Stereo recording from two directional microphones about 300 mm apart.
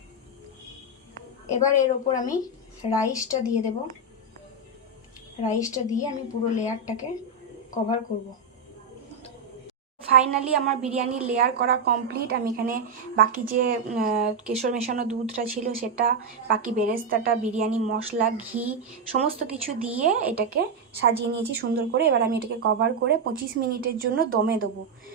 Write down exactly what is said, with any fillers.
এবার এর ওপর আমি রাইসটা দিয়ে দেব। রাইসটা দিয়ে আমি পুরো লেয়ারটাকে কভার করব। ফাইনালি আমার বিরিয়ানির লেয়ার করা কমপ্লিট। আমি এখানে বাকি যে কেশর মেশানো দুধটা ছিল সেটা, বাকি বেরেস্তাটা, বিরিয়ানি মশলা, ঘি সমস্ত কিছু দিয়ে এটাকে সাজিয়ে নিয়েছি সুন্দর করে। এবার আমি এটাকে কভার করে পঁচিশ মিনিটের জন্য দমে দেবো।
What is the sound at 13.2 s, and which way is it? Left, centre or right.
A woman's voice, right.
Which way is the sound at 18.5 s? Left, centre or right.
Centre.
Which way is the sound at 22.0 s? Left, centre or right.
Right.